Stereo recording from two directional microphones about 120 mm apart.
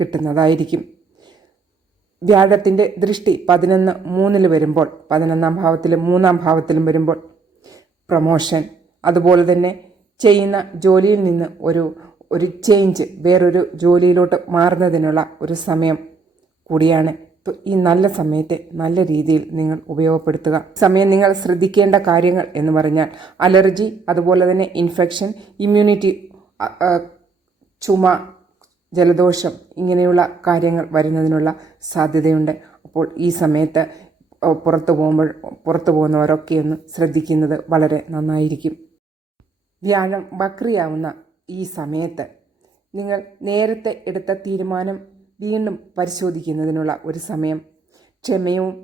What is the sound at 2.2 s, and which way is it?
Speech, 35° right (ahead or behind).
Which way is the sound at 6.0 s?
25° right (ahead or behind).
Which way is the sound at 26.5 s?
25° right (ahead or behind).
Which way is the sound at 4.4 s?
35° right (ahead or behind).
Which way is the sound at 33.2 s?
35° right (ahead or behind).